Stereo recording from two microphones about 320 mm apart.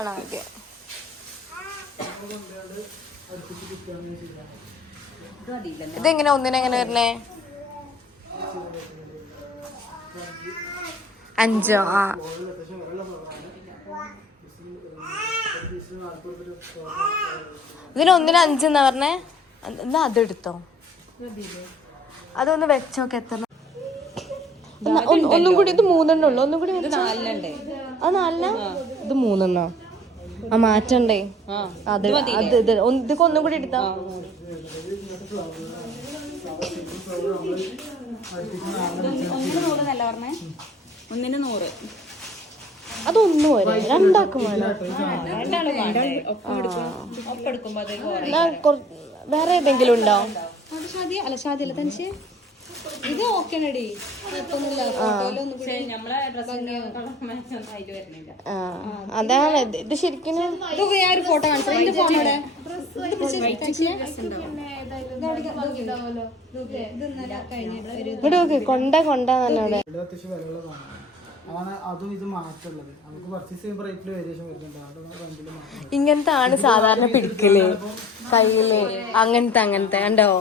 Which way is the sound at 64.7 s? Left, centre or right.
Centre.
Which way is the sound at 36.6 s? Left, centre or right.
Centre.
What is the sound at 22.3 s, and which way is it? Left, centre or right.
A woman's voice, centre.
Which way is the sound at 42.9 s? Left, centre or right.
Centre.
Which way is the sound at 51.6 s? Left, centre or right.
Left.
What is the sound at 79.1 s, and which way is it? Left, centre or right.
A woman's voice, centre.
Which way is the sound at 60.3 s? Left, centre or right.
Centre.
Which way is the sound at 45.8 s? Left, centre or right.
Left.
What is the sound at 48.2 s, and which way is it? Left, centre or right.
A woman's voice, centre.